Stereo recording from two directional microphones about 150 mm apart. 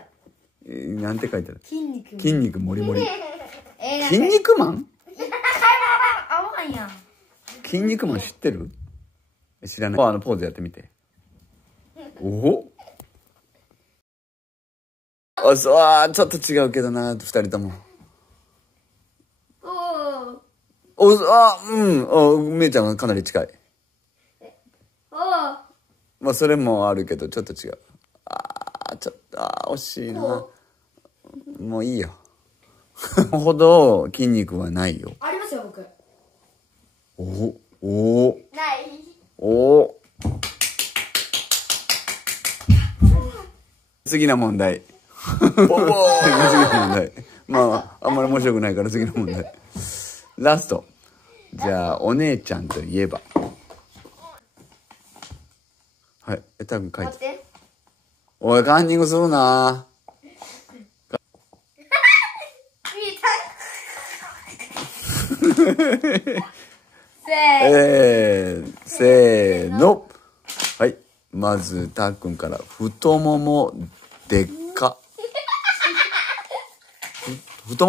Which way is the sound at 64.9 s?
20° left (ahead or behind).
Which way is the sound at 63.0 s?
15° right (ahead or behind).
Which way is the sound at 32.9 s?
20° left (ahead or behind).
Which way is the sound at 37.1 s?
20° left (ahead or behind).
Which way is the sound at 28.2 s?
20° left (ahead or behind).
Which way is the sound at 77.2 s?
20° left (ahead or behind).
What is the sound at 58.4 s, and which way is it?
Speech, 20° left (ahead or behind).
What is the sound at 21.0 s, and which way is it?
A man's voice, 15° left (ahead or behind).